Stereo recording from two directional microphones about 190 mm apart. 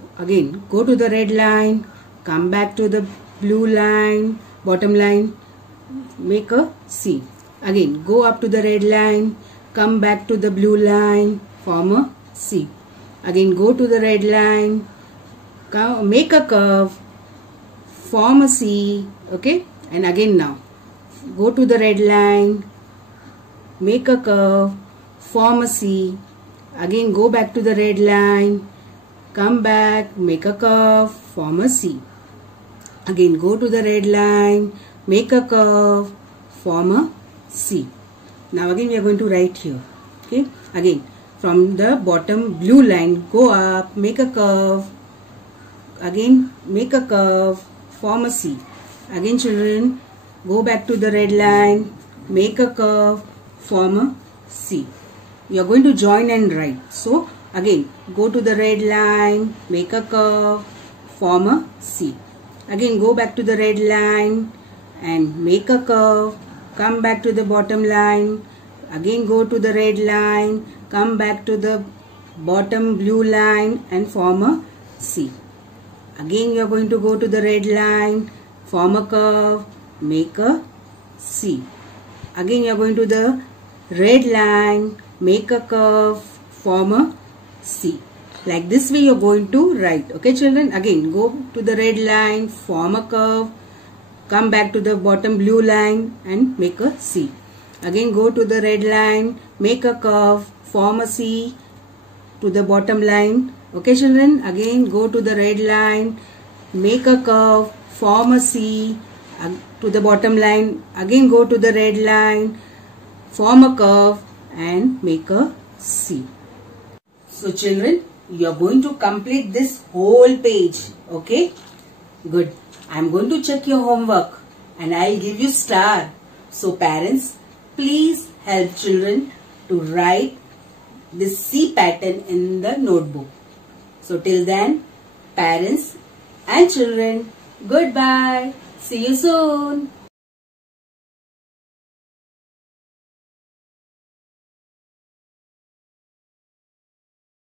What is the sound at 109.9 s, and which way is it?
Speech, 55° right (ahead or behind).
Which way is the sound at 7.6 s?
60° right (ahead or behind).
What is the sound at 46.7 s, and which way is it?
Speech, 60° right (ahead or behind).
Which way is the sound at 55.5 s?
55° right (ahead or behind).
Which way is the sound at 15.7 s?
55° right (ahead or behind).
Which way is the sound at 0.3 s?
55° right (ahead or behind).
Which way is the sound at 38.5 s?
60° right (ahead or behind).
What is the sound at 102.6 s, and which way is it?
Speech, 55° right (ahead or behind).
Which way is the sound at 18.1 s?
60° right (ahead or behind).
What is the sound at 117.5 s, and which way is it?
Speech, 10° right (ahead or behind).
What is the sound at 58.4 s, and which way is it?
Speech, 60° right (ahead or behind).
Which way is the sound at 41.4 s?
60° right (ahead or behind).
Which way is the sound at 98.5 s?
60° right (ahead or behind).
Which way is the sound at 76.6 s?
55° right (ahead or behind).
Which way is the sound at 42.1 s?
55° right (ahead or behind).